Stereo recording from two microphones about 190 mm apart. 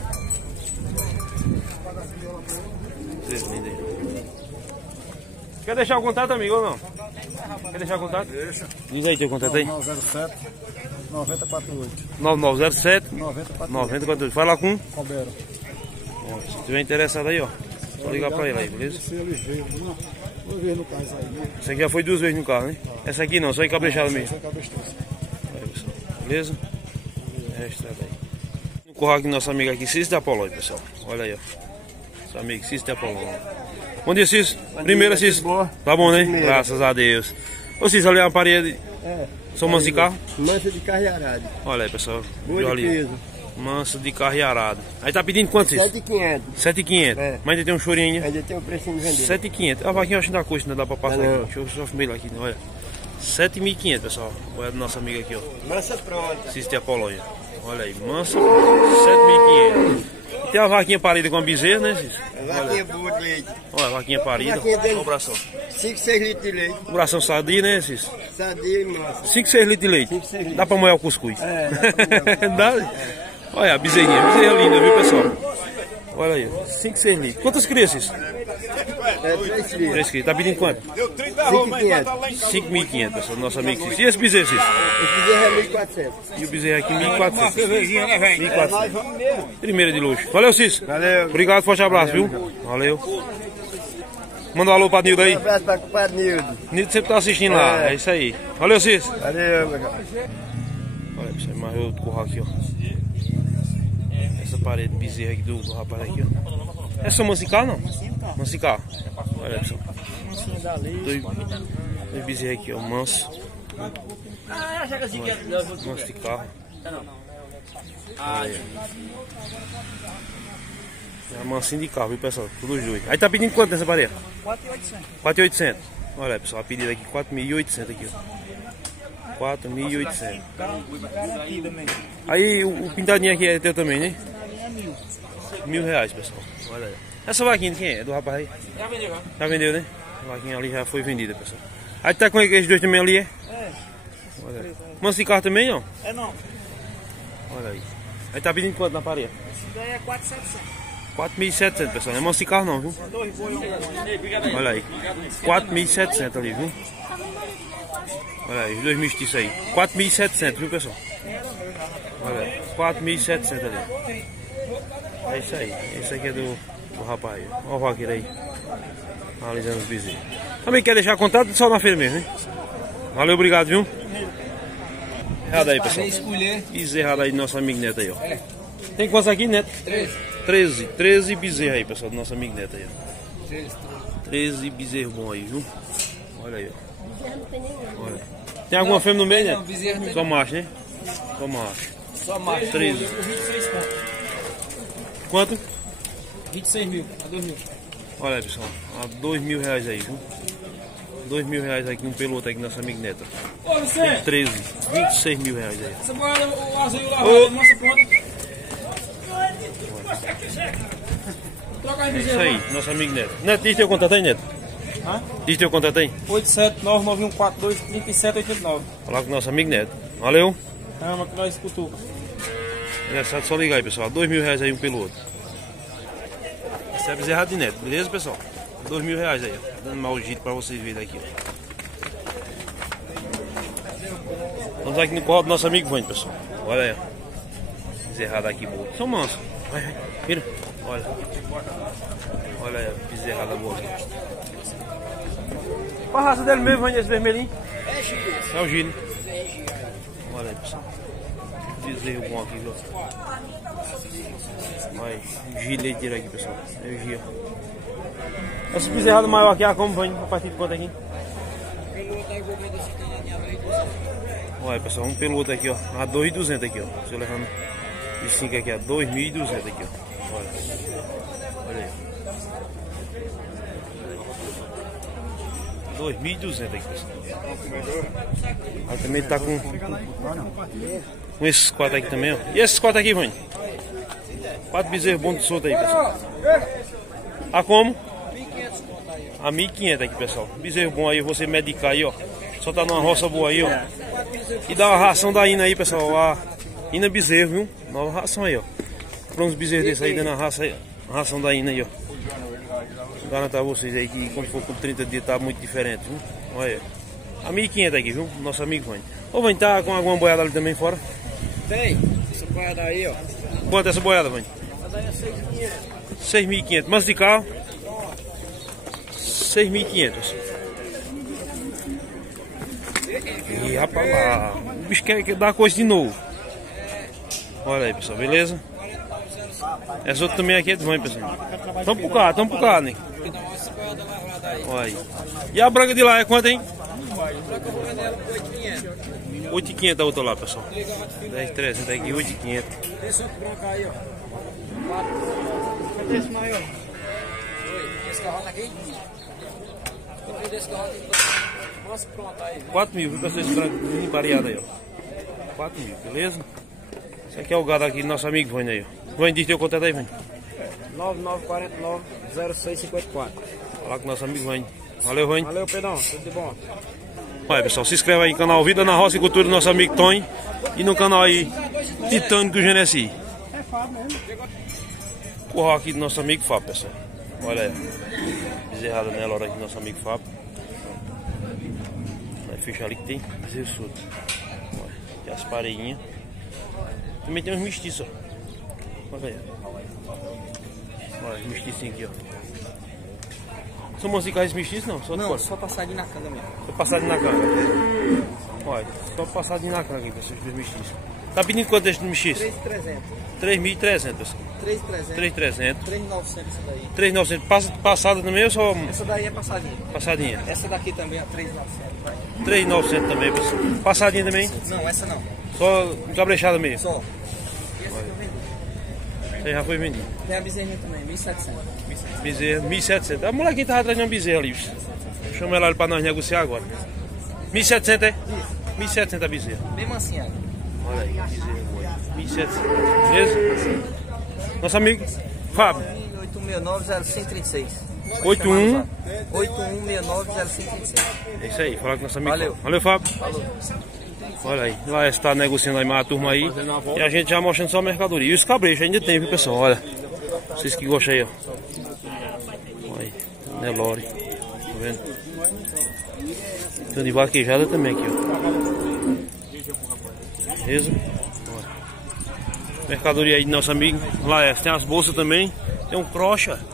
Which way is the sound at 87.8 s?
55° left (ahead or behind).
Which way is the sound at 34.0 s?
Centre (ahead or behind).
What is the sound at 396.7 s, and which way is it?
Speech, 10° right (ahead or behind).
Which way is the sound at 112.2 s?
15° left (ahead or behind).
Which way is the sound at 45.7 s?
25° right (ahead or behind).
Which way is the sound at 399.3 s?
15° right (ahead or behind).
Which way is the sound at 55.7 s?
30° left (ahead or behind).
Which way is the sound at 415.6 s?
Centre (ahead or behind).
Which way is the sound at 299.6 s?
5° left (ahead or behind).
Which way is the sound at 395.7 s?
30° left (ahead or behind).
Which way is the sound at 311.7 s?
65° left (ahead or behind).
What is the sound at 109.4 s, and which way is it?
Speech, 10° left (ahead or behind).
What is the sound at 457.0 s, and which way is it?
A man's voice, 10° left (ahead or behind).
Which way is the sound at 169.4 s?
Centre (ahead or behind).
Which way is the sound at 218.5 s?
35° left (ahead or behind).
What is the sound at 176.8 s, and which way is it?
A man's voice, centre (ahead or behind).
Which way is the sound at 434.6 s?
20° left (ahead or behind).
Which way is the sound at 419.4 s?
Centre (ahead or behind).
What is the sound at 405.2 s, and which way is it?
Speech, 5° left (ahead or behind).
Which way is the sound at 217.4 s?
20° left (ahead or behind).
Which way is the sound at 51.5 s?
10° left (ahead or behind).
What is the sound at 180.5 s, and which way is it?
A man's voice, centre (ahead or behind).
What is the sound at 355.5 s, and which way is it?
A man's voice, 10° right (ahead or behind).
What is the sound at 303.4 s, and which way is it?
Speech, 5° left (ahead or behind).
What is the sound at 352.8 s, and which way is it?
A man's voice, 10° right (ahead or behind).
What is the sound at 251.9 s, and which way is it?
A man's voice, 5° left (ahead or behind).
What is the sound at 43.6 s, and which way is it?
Speech, centre (ahead or behind).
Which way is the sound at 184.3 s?
Centre (ahead or behind).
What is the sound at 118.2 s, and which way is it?
Speech, 15° right (ahead or behind).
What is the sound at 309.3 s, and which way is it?
Speech, 20° left (ahead or behind).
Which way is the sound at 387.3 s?
Centre (ahead or behind).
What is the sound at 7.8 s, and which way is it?
Speech, 5° right (ahead or behind).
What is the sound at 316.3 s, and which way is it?
Speech, centre (ahead or behind).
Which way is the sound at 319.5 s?
15° left (ahead or behind).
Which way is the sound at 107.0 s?
5° left (ahead or behind).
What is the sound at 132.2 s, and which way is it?
Speech, 10° left (ahead or behind).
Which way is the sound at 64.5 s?
70° left (ahead or behind).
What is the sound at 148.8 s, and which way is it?
Speech, 15° left (ahead or behind).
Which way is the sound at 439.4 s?
15° left (ahead or behind).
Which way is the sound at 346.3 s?
45° right (ahead or behind).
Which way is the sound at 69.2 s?
10° left (ahead or behind).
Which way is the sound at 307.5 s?
5° left (ahead or behind).